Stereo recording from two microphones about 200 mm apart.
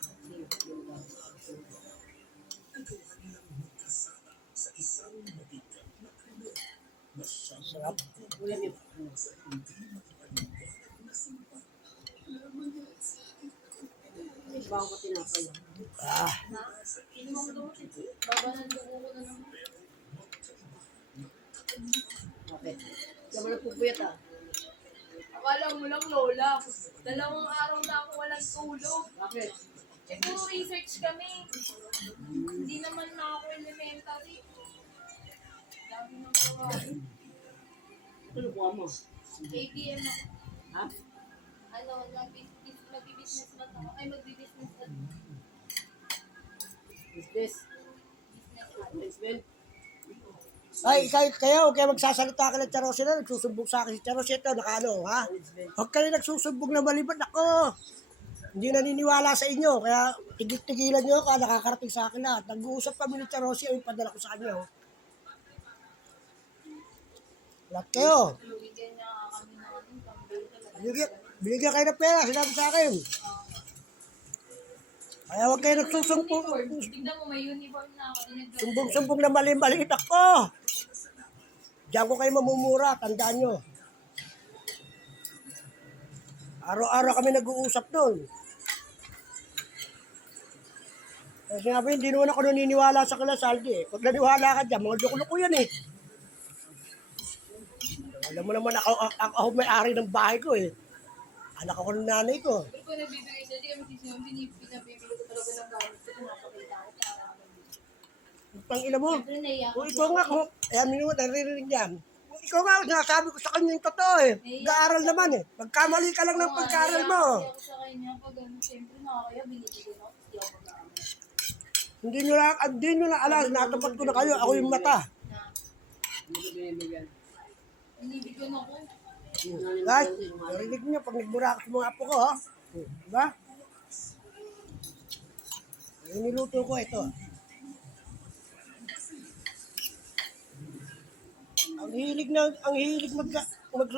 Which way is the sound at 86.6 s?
25° left (ahead or behind).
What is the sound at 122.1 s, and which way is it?
Speech, 45° left (ahead or behind).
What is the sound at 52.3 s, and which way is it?
Speech, 15° left (ahead or behind).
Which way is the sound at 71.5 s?
45° left (ahead or behind).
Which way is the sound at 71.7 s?
25° left (ahead or behind).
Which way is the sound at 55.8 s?
10° left (ahead or behind).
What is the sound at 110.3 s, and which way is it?
Speech, 20° left (ahead or behind).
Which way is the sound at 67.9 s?
45° left (ahead or behind).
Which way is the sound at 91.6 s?
30° left (ahead or behind).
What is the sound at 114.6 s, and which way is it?
Speech, 20° left (ahead or behind).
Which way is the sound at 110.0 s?
35° left (ahead or behind).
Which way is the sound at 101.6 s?
30° left (ahead or behind).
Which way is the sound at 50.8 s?
40° left (ahead or behind).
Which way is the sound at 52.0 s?
45° left (ahead or behind).